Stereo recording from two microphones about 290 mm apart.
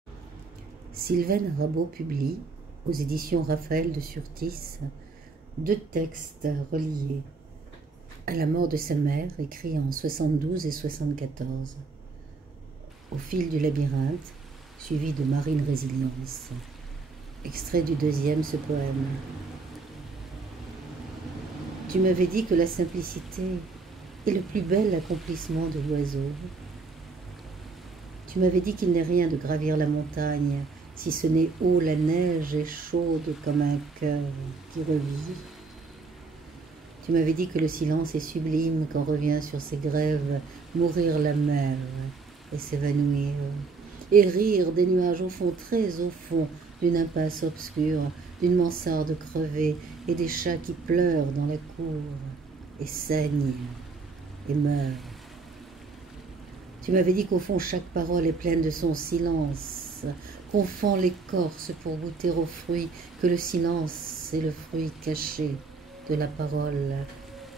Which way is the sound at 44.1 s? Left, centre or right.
Right.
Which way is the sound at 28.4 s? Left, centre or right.
Right.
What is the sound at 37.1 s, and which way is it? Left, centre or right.
Speech, right.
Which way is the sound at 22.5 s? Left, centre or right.
Right.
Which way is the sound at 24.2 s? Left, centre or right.
Right.